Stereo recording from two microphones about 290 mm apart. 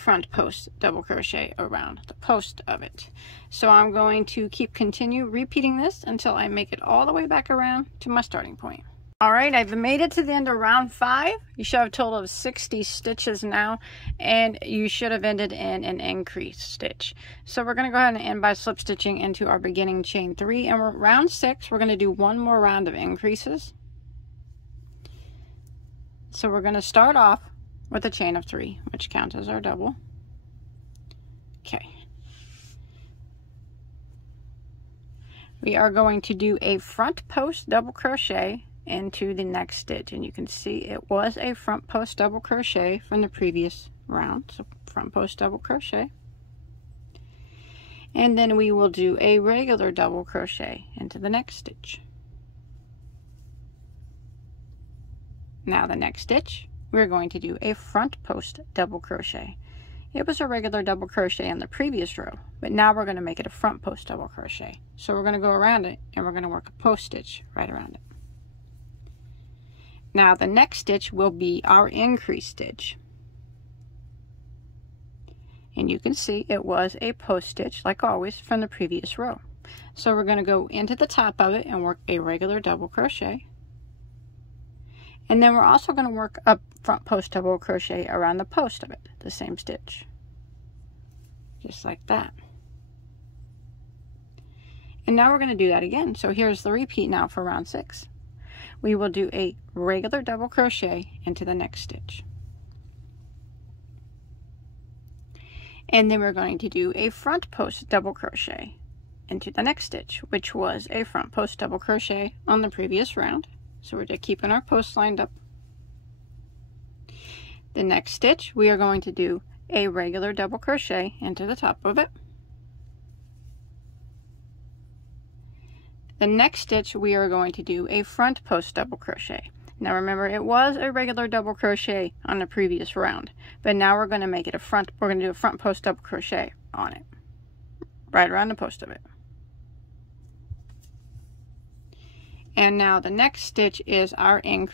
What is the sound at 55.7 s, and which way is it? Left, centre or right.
Speech, left.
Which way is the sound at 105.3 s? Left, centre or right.
Left.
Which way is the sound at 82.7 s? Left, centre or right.
Left.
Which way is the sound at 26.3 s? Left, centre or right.
Left.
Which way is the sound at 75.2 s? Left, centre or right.
Left.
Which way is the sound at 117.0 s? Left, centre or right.
Left.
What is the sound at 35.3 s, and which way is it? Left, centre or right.
A woman's voice, centre.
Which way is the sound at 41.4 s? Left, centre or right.
Centre.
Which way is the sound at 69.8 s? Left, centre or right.
Left.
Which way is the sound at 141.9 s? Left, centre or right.
Left.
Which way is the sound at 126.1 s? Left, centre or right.
Centre.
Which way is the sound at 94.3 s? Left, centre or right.
Left.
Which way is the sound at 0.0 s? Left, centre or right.
Left.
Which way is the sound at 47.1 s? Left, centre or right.
Left.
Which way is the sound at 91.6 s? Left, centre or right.
Left.